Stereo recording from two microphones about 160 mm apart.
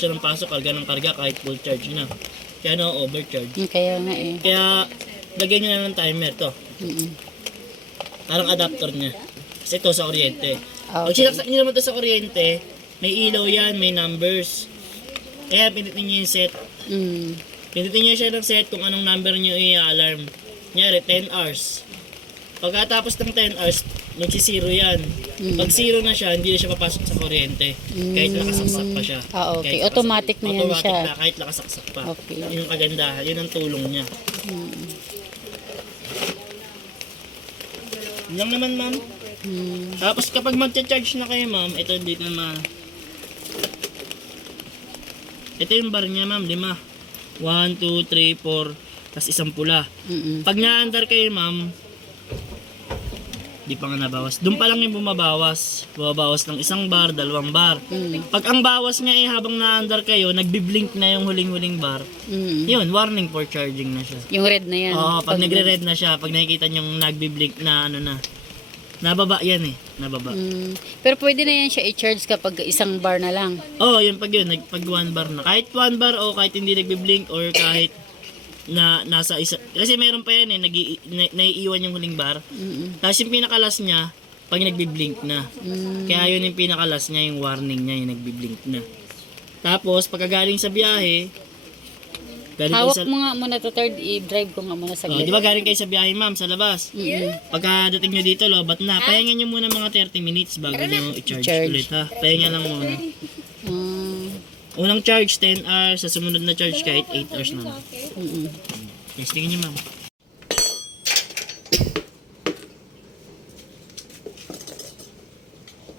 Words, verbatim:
Siya ng pasok, karga ng karga kahit full charge na. Kaya na-overcharge. Kaya nga eh. Kaya, lagyan nyo na ng timer to. Mm-hmm. Parang adapter niya. Kasi ito sa kuryente. Okay. Pag sinaksak nyo naman ito sa kuryente, may ilaw yan, may numbers. Kaya pinitin nyo yung set. Mm. Pinitin nyo siya ng set kung anong number nyo i-alarm. Nyari, ten hours. Pagkatapos ng ten hours, magsi-zero yan. Mm. Pag zero na siya, hindi na siya papasok sa kuryente. Mm. Kahit nakasaksak pa siya. Ah, okay. Kahit automatic na yan automatic siya. Automatic na, kahit nakasaksak pa. Okay. Yun yung kagandahan. Yun ang tulong niya. Mm. Yun lang naman, ma'am. Mm. Tapos kapag mag-charge na kayo, ma'am, ito dito naman. Ito yung bar niya, ma'am. Lima. One, two, three, four. Tapos isang pula. Mm-mm. Pag na-under kayo, ma'am, di pa nga nabawas. Doon pa lang yung bumabawas. Bumabawas ng isang bar, dalawang bar. Mm. Pag ang bawas niya eh habang na-under kayo, nagbi-blink na yung huling-huling bar. Mm. Yun, warning for charging na siya. Yung red na yan. Oo, pag, pag nagre-red na siya, pag nakikita nyo yung nagbi-blink na ano na, nababa yan eh. Nababa. Mm. Pero pwede na yan siya i-charge kapag isang bar na lang. Oo, yun pag yun, pag one bar na. Kahit one bar o kahit hindi nagbi-blink or kahit na nasa isa, kasi meron pa yan eh nag na, naiiwan yung huling bar. Mm-hmm. Tapos yung pinakalas niya pag nagbi-blink na. Mm-hmm. Kaya yun yung pinakalas niya, yung warning niya, yung nagbi-blink na. Tapos pagkagaling sa biyahe, galing hawak sa, mo nga muna to third, i-drive ko nga muna sa gilid. Oh, di ba galing kayo sa biyahe, ma'am, sa labas? Mm-hmm. Pagkadating nyo dito, lobat na. Pahingan nyo muna mga thirty minutes bago nyo i-charge Charge. ulit ha. Pahinga lang muna. Mm. Unang charge ten hours, sa sumunod na charge kahit eight hours na lang. Mm-hmm. Testingin niyo, ma'am.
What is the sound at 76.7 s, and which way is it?
A man's voice, 65° right (ahead or behind).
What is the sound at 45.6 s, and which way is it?
Speech, 40° right (ahead or behind).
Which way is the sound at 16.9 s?
25° right (ahead or behind).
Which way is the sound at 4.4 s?
40° right (ahead or behind).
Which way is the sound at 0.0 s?
40° right (ahead or behind).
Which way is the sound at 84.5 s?
70° right (ahead or behind).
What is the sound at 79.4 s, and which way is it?
Speech, 65° right (ahead or behind).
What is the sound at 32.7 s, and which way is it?
Speech, 30° right (ahead or behind).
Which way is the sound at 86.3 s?
70° right (ahead or behind).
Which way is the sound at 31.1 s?
45° right (ahead or behind).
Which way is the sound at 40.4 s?
45° right (ahead or behind).